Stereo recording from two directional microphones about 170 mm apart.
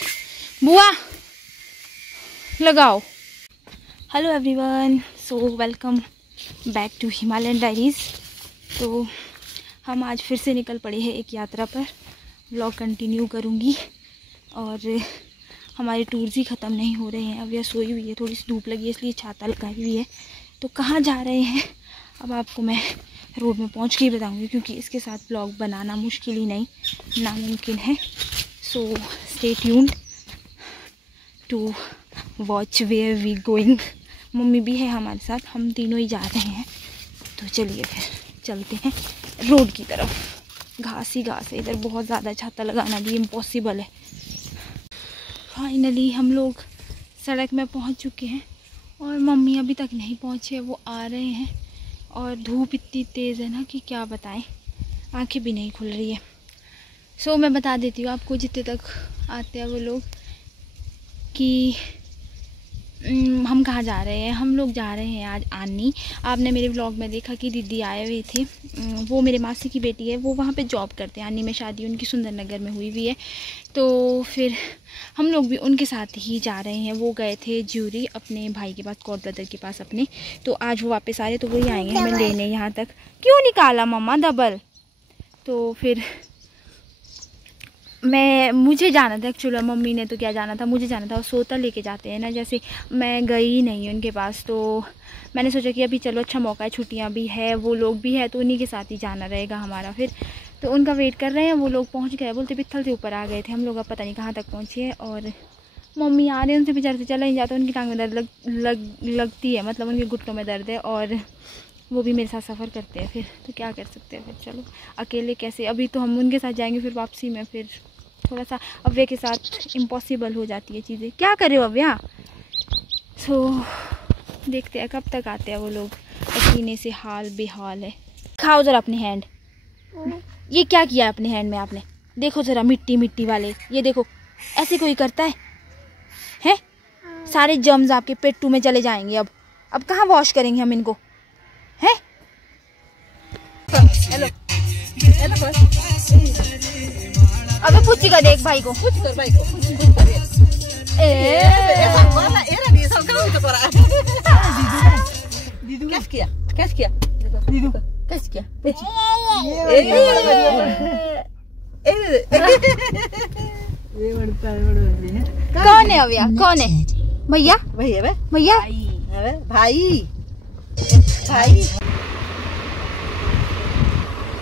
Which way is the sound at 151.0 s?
5° left (ahead or behind).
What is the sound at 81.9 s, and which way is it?
A child's voice, 5° right (ahead or behind).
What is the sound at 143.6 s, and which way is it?
Music, 60° left (ahead or behind).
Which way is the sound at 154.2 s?
5° left (ahead or behind).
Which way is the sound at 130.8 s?
10° left (ahead or behind).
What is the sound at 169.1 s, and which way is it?
Speech, 50° left (ahead or behind).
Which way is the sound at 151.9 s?
65° left (ahead or behind).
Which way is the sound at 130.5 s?
5° left (ahead or behind).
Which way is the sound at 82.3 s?
10° left (ahead or behind).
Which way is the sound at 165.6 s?
10° left (ahead or behind).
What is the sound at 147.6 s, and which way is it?
A woman's voice, 15° left (ahead or behind).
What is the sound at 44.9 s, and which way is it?
Speech, 10° left (ahead or behind).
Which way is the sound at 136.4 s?
10° left (ahead or behind).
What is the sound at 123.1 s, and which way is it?
A woman's voice, 10° left (ahead or behind).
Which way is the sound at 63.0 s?
Centre (ahead or behind).